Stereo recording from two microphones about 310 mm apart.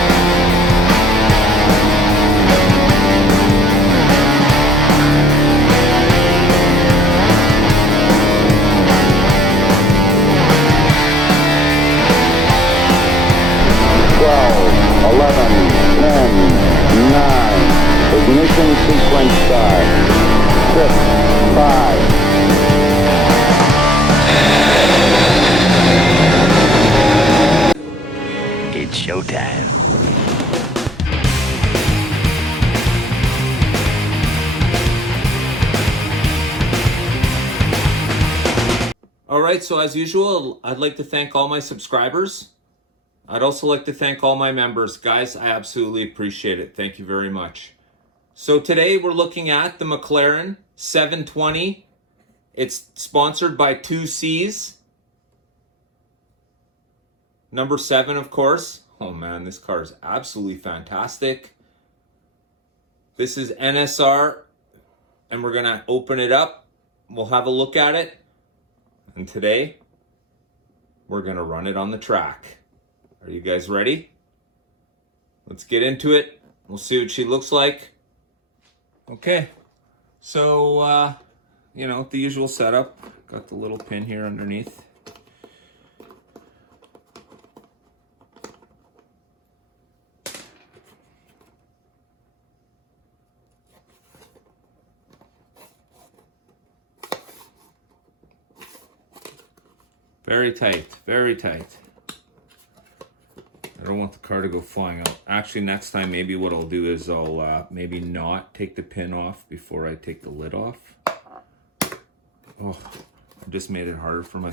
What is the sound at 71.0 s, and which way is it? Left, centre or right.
Speech, right.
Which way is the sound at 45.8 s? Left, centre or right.
Right.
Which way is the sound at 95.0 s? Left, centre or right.
Centre.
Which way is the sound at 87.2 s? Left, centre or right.
Centre.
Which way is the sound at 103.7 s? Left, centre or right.
Right.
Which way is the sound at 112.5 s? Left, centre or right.
Right.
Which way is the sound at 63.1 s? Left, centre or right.
Right.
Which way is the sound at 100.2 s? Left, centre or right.
Right.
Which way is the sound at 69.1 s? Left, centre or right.
Right.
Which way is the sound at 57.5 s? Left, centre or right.
Right.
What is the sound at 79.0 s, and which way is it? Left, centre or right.
Speech, right.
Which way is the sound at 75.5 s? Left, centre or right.
Right.